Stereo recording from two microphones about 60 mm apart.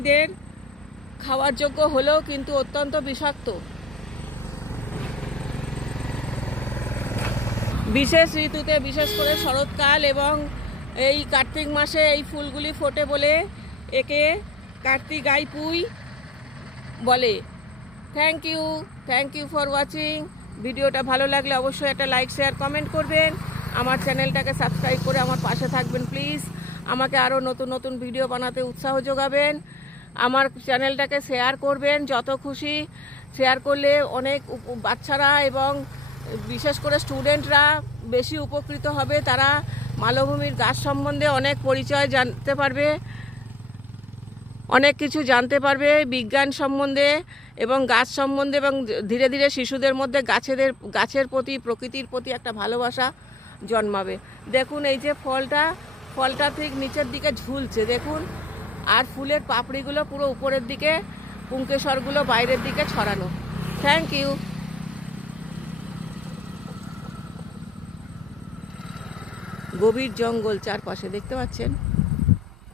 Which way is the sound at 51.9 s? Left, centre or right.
Left.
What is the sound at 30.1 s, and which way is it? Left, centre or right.
Speech, left.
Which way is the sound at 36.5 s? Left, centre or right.
Left.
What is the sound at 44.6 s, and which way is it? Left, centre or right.
Speech, centre.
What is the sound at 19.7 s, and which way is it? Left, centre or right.
Speech, left.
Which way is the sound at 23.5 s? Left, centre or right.
Left.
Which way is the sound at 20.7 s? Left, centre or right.
Left.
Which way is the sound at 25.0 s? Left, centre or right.
Left.